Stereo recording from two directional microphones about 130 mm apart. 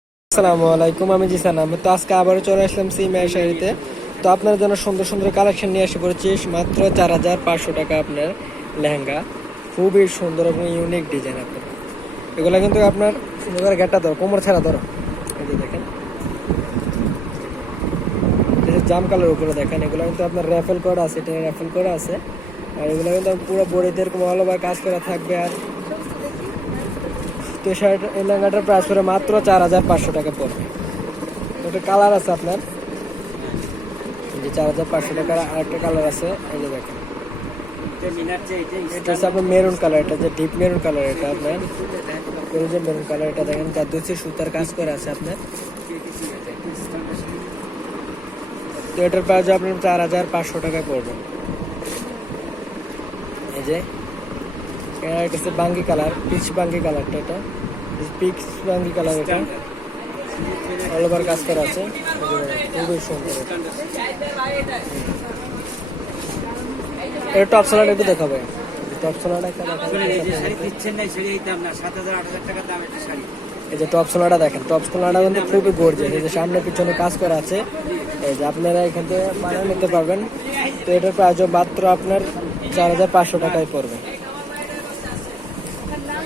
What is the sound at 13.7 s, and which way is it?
Speech, 20° left (ahead or behind).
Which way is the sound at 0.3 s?
Centre (ahead or behind).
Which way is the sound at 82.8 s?
10° right (ahead or behind).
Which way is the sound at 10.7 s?
5° left (ahead or behind).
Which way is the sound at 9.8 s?
10° right (ahead or behind).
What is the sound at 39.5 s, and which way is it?
Speech, 5° left (ahead or behind).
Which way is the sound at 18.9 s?
5° left (ahead or behind).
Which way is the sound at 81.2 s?
Centre (ahead or behind).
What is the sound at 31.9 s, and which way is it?
Speech, 5° left (ahead or behind).